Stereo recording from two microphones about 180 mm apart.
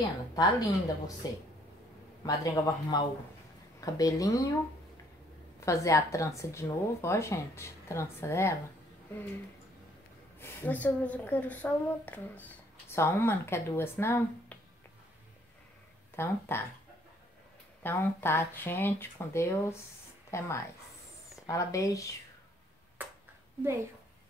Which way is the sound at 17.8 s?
15° left (ahead or behind).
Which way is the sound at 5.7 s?
15° left (ahead or behind).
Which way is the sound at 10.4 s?
10° left (ahead or behind).